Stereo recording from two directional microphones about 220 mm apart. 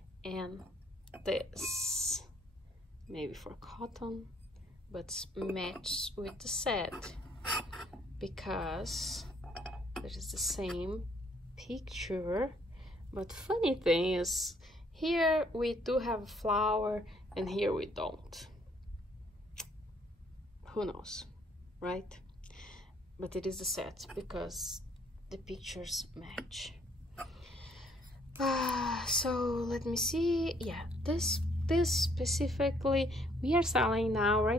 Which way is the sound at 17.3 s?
Centre (ahead or behind).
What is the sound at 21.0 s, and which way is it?
A woman's voice, 5° left (ahead or behind).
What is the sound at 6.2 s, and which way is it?
Mechanisms, centre (ahead or behind).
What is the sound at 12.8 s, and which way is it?
A woman's voice, 5° right (ahead or behind).